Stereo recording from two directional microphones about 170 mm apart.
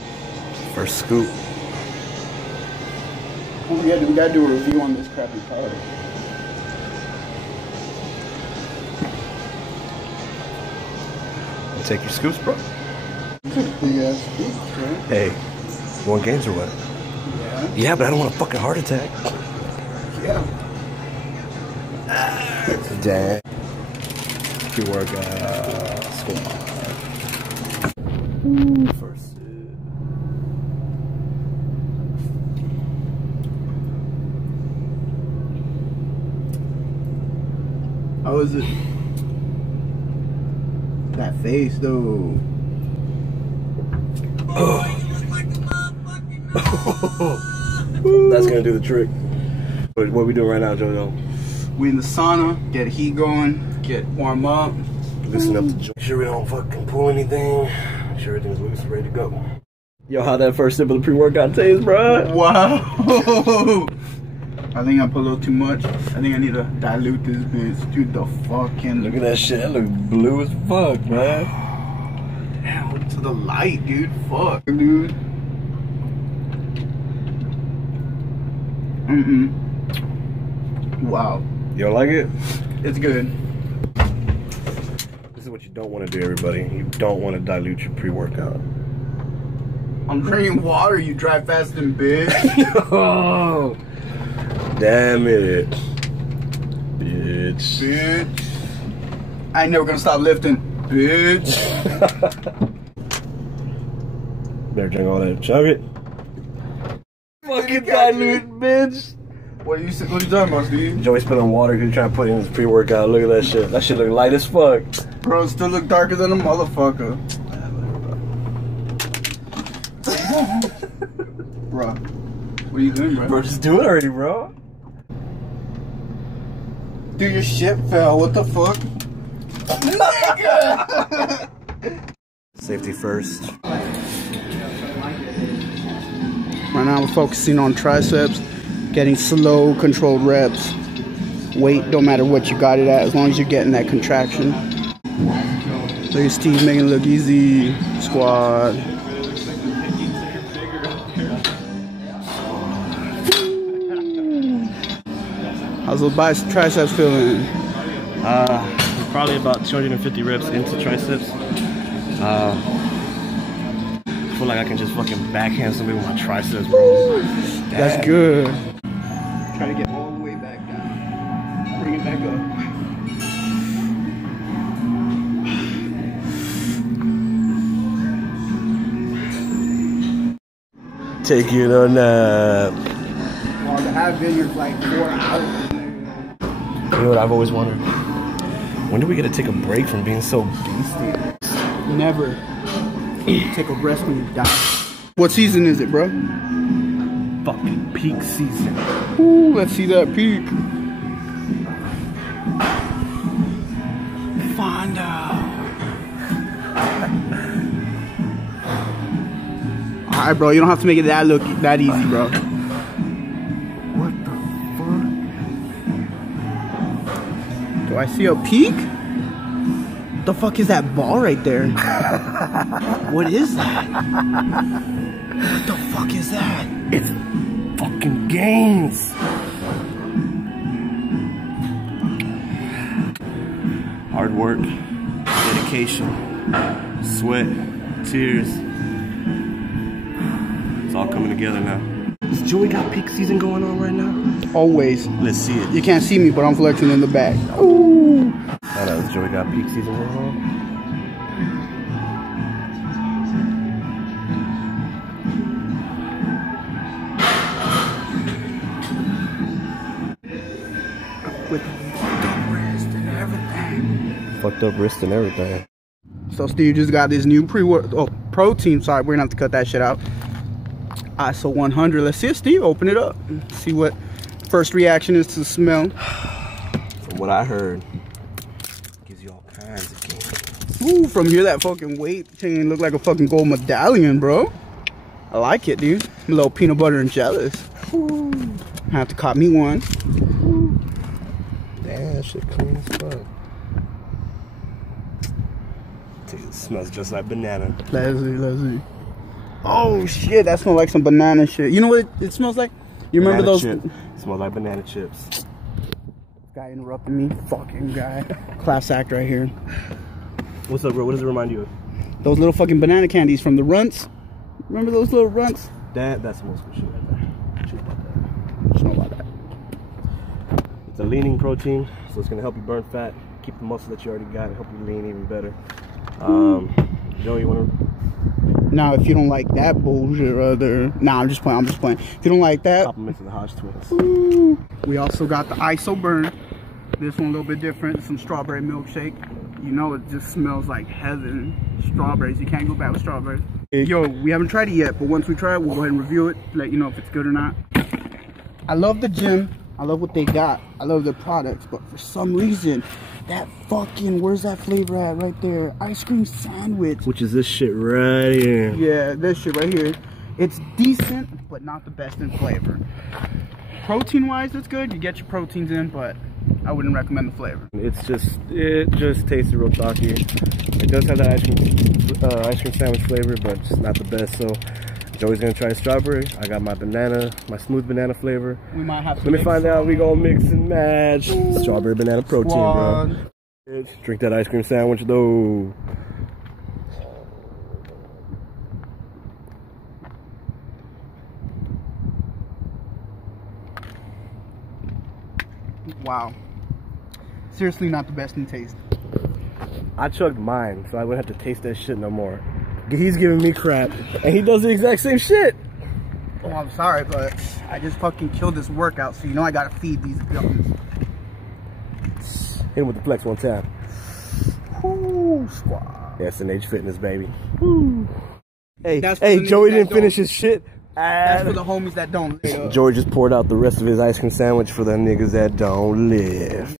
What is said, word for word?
First scoop. Oh, we gotta, we gotta do a review on this crappy card. You take your scoops, bro. These are big ass scoops, right? Hey, you want games or what? Yeah. Yeah, but I don't want a fucking heart attack. Yeah. Dang. Pure uh, squad. First. How is it? That face though. Oh. That's gonna do the trick. What, what are we doing right now, JoJo? We in the sauna, get heat going, get warm up. Loosen up the joint. Make sure we don't fucking pull anything. Make sure everything's loose and ready to go. Yo, how that first sip of the pre-workout tastes, bro? Wow. I think I put a little too much. I think I need to dilute this bitch. Dude, the fucking... Look at that shit. That looks blue as fuck, man. Damn, to the light, dude. Fuck, dude. Mm-mm. Wow. You don't like it? It's good. This is what you don't want to do, everybody. You don't want to dilute your pre-workout. I'm drinking water, you drive fast and bitch. Oh. Damn it. Bitch. Bitch. I ain't never gonna stop lifting. Bitch. Better drink all that. Chug it. Fucking dilute, bitch. What are you, what are you talking about, Steve? Joey spilling water because he's trying to put in his pre-workout. Look at that shit. That shit look light as fuck. Bro, it still look darker than a motherfucker. Bro, what are you doing, bro? Bro, just do it already, bro. Dude, your shit fell. What the fuck? Safety first. Right now, we're focusing on triceps. Getting slow, controlled reps. Weight, don't matter what you got it at, as long as you're getting that contraction. Look at Steve making it look easy. Squat. How's those biceps, triceps feeling? Uh, probably about two hundred fifty reps into triceps. Uh, I feel like I can just fucking backhand somebody with my triceps, bro. That's good. Try to get all the way back down. Bring it back up. Take it a nap. Well, to have videos like four hours. You know what I've always wondered? When do we get to take a break from being so beastie? Never. Take a rest when you die. What season is it, bro? Fucking peak season. Ooh, let's see that peak. Find out. Alright, bro, you don't have to make it that look that easy, bro. What the fuck? Do I see a peak? The fuck is that ball right there? What is that? What the fuck is that? It's fucking gains. Hard work, dedication, sweat, tears. It's all coming together now. Does Joey got peak season going on right now? Always. Let's see it. You can't see me, but I'm flexing in the back. Ooh. I know, does Joey got peak season going on? With fucked up wrist and everything. Fucked up wrist and everything. So Steve just got this new pre-work, oh, protein. Sorry, we're gonna have to cut that shit out. I S O one hundred. Let's see it, Steve. Open it up. See what first reaction is to the smell. From what I heard, gives you all kinds of gains. Ooh, from here that fucking weight thing look like a fucking gold medallion, bro. I like it, dude. I'm a little peanut butter and jealous. Ooh. I have to cop me one. Ooh. Damn, that shit clean as fuck. It smells just like banana. Let's see, let's see. Oh shit, that smells like some banana shit. You know what it, it smells like? You remember banana those? Chip. It smells like banana chips. Guy interrupted me. Fucking guy. Class act right here. What's up, bro? What does it remind you of? Those little fucking banana candies from the Runts. Remember those little Runts? That, that smells good shit right there. What you about that? What you know about that? It's a leaning protein, so it's gonna help you burn fat, keep the muscle that you already got, and help you lean even better. Um, Joey, you wanna? Now, if you don't like that bullshit right there, nah, I'm just playing. I'm just playing. If you don't like that, compliments of the Hodge twins. Ooh. We also got the IsoBurn. This one a little bit different. Some strawberry milkshake. You know, it just smells like heaven. Strawberries. You can't go bad with strawberries. Yo, we haven't tried it yet, but once we try it, we'll go ahead and review it, let you know if it's good or not. I love the gym. I love what they got. I love their products, but for some reason, that fucking, where's that flavor at right there? Ice cream sandwich. Which is this shit right here. Yeah, this shit right here. It's decent, but not the best in flavor. Protein-wise, it's good. You get your proteins in, but I wouldn't recommend the flavor. It's just, it just tastes real chalky. It does have that ice cream, uh, ice cream sandwich flavor, but it's not the best, so Joey's gonna try strawberry. I got my banana, my smooth banana flavor. We might have to. Let me find out. We gonna mix and match. Ooh, strawberry banana protein, squad. Bro. Drink that ice cream sandwich though. Wow. Seriously, not the best in taste. I chugged mine, so I wouldn't have to taste that shit no more. He's giving me crap, and he does the exact same shit. Oh, I'm sorry, but I just fucking killed this workout, so you know I gotta feed these guns. Hit him with the flex one time. Whoo, squad. S N H Fitness, baby. Woo. Hey, hey, Joey didn't finish his shit. That's for the homies that don't live. Joey just poured out the rest of his ice cream sandwich for the niggas that don't live.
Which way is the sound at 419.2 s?
20° right (ahead or behind).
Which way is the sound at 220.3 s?
Centre (ahead or behind).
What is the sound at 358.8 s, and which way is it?
Speech, 20° left (ahead or behind).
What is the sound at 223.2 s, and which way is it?
Speech, centre (ahead or behind).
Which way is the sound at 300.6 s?
15° left (ahead or behind).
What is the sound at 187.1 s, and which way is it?
Speech, 25° right (ahead or behind).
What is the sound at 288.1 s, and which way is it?
Speech, 10° left (ahead or behind).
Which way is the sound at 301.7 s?
25° left (ahead or behind).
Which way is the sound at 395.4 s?
10° right (ahead or behind).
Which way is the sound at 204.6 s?
Centre (ahead or behind).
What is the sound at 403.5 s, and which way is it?
Speech, 35° right (ahead or behind).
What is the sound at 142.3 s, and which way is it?
Speech, 5° right (ahead or behind).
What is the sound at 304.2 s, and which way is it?
Speech, centre (ahead or behind).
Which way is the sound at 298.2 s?
20° left (ahead or behind).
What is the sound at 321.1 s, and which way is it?
Speech, centre (ahead or behind).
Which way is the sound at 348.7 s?
25° left (ahead or behind).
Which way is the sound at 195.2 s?
5° left (ahead or behind).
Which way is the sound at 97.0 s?
25° right (ahead or behind).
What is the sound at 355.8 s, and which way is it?
Speech, 30° left (ahead or behind).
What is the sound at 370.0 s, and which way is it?
Speech, 50° right (ahead or behind).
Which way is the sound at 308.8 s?
55° left (ahead or behind).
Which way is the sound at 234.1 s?
10° right (ahead or behind).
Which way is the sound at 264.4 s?
20° right (ahead or behind).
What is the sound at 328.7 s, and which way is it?
Speech, 40° left (ahead or behind).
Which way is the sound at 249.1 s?
10° right (ahead or behind).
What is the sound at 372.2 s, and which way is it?
Speech, 10° right (ahead or behind).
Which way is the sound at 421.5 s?
Centre (ahead or behind).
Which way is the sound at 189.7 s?
10° right (ahead or behind).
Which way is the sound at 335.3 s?
5° right (ahead or behind).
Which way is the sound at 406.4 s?
10° right (ahead or behind).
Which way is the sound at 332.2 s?
55° left (ahead or behind).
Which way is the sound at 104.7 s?
35° right (ahead or behind).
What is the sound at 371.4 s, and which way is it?
Speech, 45° right (ahead or behind).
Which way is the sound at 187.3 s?
35° right (ahead or behind).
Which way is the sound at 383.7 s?
20° right (ahead or behind).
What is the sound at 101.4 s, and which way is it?
Speech, 30° right (ahead or behind).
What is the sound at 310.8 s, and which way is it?
Speech, 10° right (ahead or behind).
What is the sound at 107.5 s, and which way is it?
Speech, 15° right (ahead or behind).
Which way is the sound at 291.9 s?
15° right (ahead or behind).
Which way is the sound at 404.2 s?
50° right (ahead or behind).